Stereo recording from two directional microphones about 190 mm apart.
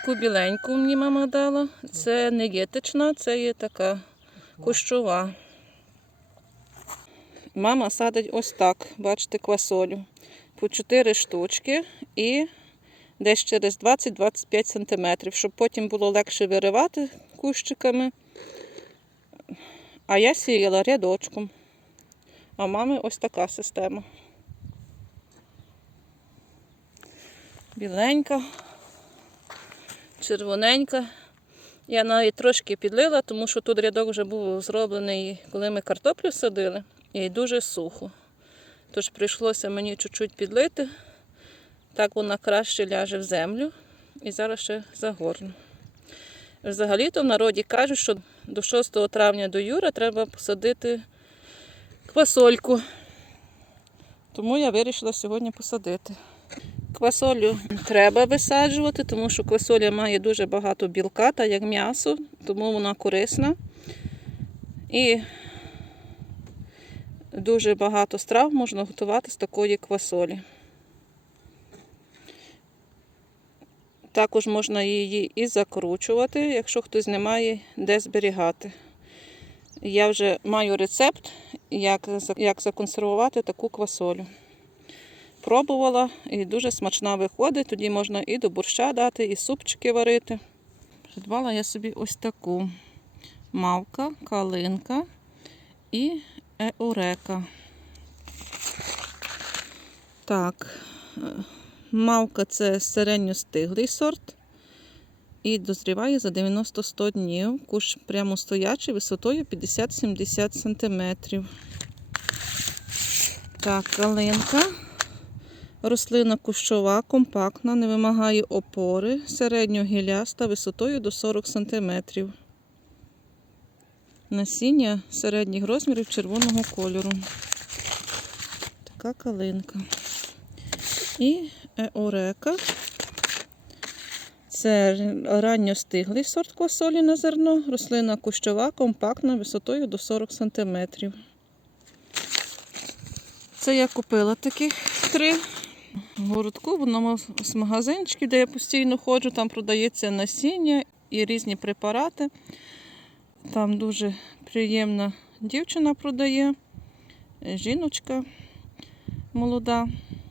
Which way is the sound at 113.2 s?
45° right (ahead or behind).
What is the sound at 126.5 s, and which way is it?
Speech, 15° right (ahead or behind).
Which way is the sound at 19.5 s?
5° right (ahead or behind).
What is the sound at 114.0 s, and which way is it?
Speech, centre (ahead or behind).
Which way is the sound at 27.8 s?
5° right (ahead or behind).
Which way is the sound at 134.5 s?
Centre (ahead or behind).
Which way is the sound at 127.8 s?
45° right (ahead or behind).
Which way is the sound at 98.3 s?
40° right (ahead or behind).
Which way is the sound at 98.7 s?
55° right (ahead or behind).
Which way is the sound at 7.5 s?
5° right (ahead or behind).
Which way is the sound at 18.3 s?
55° left (ahead or behind).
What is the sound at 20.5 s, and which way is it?
Speech, 5° right (ahead or behind).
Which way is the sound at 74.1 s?
Centre (ahead or behind).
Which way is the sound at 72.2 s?
Centre (ahead or behind).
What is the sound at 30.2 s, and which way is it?
Speech, 5° right (ahead or behind).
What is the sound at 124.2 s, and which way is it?
Speech, centre (ahead or behind).